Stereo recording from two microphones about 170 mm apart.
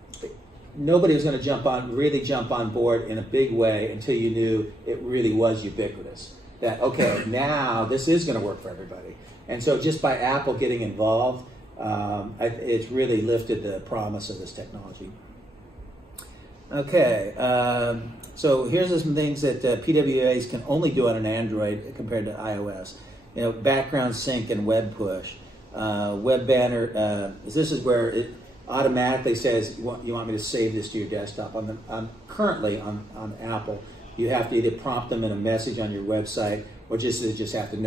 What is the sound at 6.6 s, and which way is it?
A man's voice, 20° right (ahead or behind).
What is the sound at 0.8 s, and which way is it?
A man's voice, 20° right (ahead or behind).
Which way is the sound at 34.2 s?
20° right (ahead or behind).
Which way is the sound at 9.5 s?
20° right (ahead or behind).